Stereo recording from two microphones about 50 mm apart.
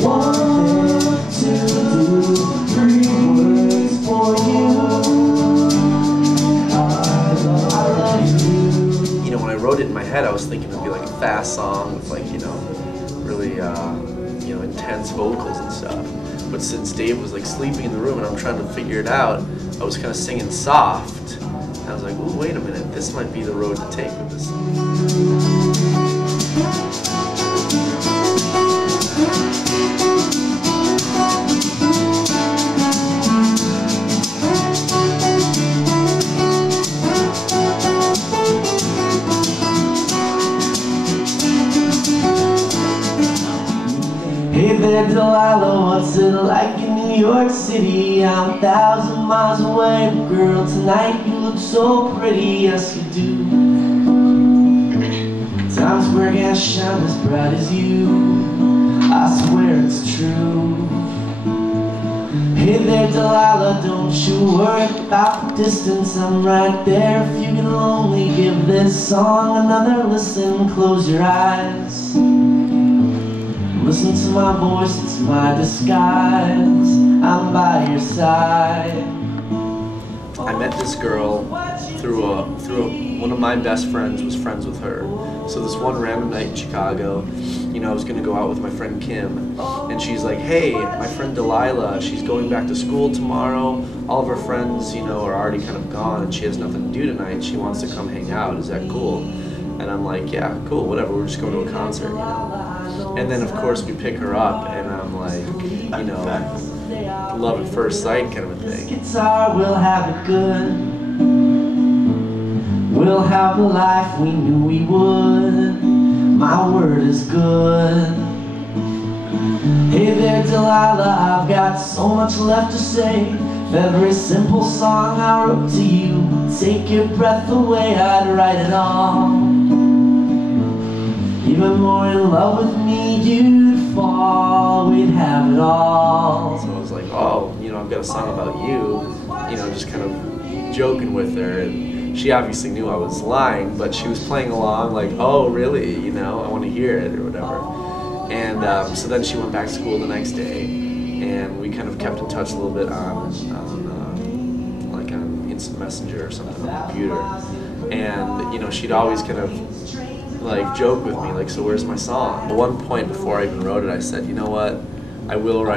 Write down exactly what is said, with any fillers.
Wanted to do three words for you. I love, I love you. You know, when I wrote it in my head, I was thinking it would be like a fast song with like, you know, really, uh, you know, intense vocals and stuff. But since Dave was like sleeping in the room and I'm trying to figure it out, I was kind of singing soft. And I was like, ooh, wait a minute, this might be the road to take with this song. Hey there, Delilah, what's it like in New York City? I'm a thousand miles away, but girl, tonight you look so pretty, yes you do. Times Square can't shine as bright as you, I swear it's true. Hey there, Delilah, don't you worry about the distance, I'm right there. If you can only give this song another listen, close your eyes. Listen to my voice, it's my disguise. I'm by your side. I met this girl through a through a, one of my best friends was friends with her. So this one random night in Chicago, you know, I was gonna go out with my friend Kim, and she's like, "Hey, my friend Delilah, she's going back to school tomorrow. All of her friends, you know, are already kind of gone, and she has nothing to do tonight. She wants to come hang out. Is that cool?" And I'm like, "Yeah, cool, whatever. We're just going to a concert, you know." And then of course we pick her up, and I'm like, you know, love at first sight kind of a thing. This guitar, we'll have it good. We'll have the life we knew we would. My word is good. Hey there, Delilah, I've got so much left to say. Every simple song I wrote to you, take your breath away, I'd write it all. Even more in love with me, you'd fall, we'd have it all. So I was like, oh, you know, I've got a song about you, you know, just kind of joking with her. And she obviously knew I was lying, but she was playing along like, oh, really, you know, I want to hear it or whatever. And um, so then she went back to school the next day, and we kind of kept in touch a little bit on, on uh, like on Instant Messenger or something on the computer. And, you know, she'd always kind of like joke with me, like, so where's my song? At one point before I even wrote it, I said, you know what, I will write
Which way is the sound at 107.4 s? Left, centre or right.
Centre.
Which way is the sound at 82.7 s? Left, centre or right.
Right.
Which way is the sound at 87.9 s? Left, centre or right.
Centre.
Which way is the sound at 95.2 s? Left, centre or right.
Centre.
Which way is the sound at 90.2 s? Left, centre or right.
Centre.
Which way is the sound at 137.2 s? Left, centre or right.
Centre.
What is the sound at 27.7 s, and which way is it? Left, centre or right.
Music, centre.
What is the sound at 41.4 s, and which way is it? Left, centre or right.
Music, centre.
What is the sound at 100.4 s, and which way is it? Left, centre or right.
Speech, centre.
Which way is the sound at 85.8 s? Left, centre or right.
Centre.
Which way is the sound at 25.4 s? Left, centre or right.
Centre.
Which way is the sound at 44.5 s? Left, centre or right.
Right.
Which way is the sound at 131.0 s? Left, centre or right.
Right.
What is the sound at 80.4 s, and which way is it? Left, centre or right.
Speech, centre.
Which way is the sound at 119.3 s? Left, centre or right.
Right.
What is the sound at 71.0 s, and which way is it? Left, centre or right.
Music, right.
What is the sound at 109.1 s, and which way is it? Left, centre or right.
Speech, right.